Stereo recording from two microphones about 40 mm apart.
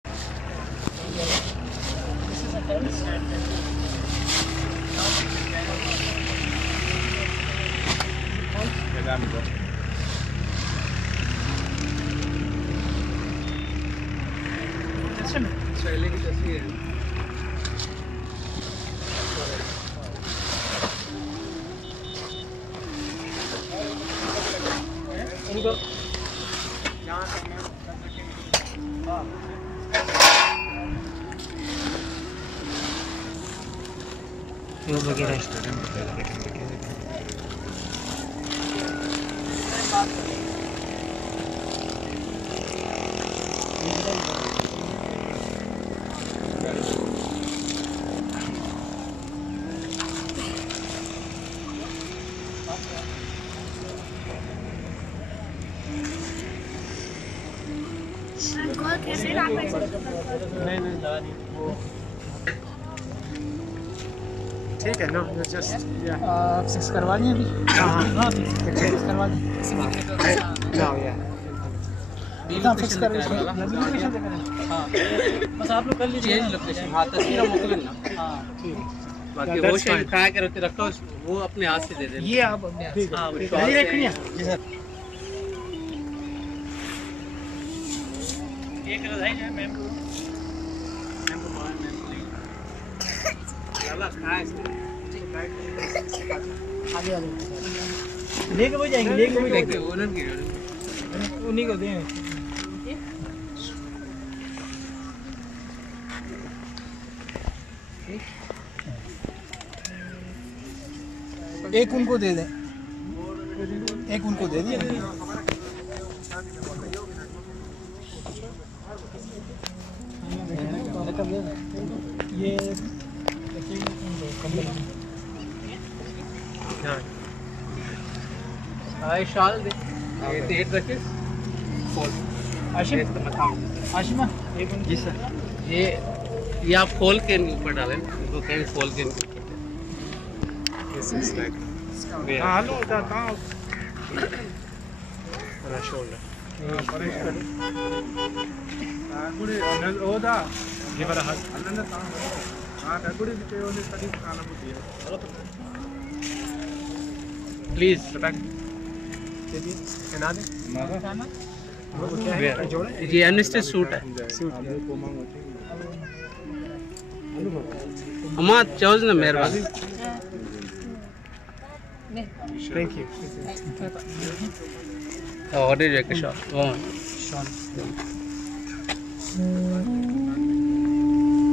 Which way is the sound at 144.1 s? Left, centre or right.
Left.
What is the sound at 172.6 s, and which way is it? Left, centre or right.
Speech, centre.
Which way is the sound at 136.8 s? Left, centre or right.
Centre.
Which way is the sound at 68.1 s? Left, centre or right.
Centre.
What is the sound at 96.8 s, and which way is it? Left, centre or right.
Speech, left.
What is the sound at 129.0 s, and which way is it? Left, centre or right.
Speech, centre.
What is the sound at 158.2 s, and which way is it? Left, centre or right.
Vehicle, left.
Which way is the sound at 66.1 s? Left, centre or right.
Centre.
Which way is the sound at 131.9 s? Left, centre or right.
Left.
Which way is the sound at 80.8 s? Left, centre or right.
Left.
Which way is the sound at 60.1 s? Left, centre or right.
Left.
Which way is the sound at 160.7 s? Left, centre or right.
Centre.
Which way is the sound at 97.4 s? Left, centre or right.
Left.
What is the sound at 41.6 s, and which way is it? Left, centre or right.
Vehicle, left.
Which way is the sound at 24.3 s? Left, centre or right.
Right.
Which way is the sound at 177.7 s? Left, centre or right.
Left.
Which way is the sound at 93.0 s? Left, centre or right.
Left.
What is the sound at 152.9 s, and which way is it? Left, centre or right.
Speech, centre.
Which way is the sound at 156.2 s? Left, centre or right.
Left.